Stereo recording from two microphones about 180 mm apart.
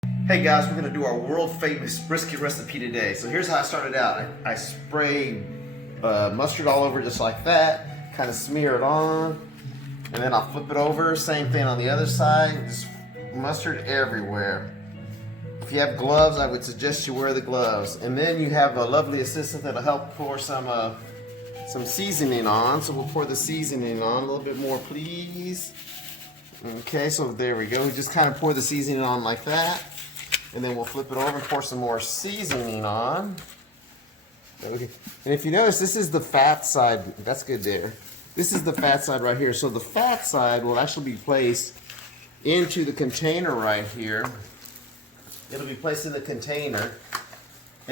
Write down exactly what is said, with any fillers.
Hey guys, we're gonna do our world famous brisket recipe today. So here's how I started out. I, I spray uh, mustard all over just like that, kind of smear it on, and then I'll flip it over, same thing on the other side, just mustard everywhere. If you have gloves, I would suggest you wear the gloves. And then you have a lovely assistant that'll help pour some uh, some seasoning on. So we'll pour the seasoning on a little bit more, please. Okay, so there we go. We just kind of pour the seasoning on like that. And then we'll flip it over and pour some more seasoning on. Okay. And if you notice, this is the fat side. That's good there. This is the fat side right here. So the fat side will actually be placed into the container right here. It'll be placed in the container.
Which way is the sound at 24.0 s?
50° left (ahead or behind).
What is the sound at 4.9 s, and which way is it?
Speech, 20° left (ahead or behind).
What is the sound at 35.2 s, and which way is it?
Speech, 50° left (ahead or behind).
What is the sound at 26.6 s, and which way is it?
Speech, 60° left (ahead or behind).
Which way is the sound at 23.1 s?
50° left (ahead or behind).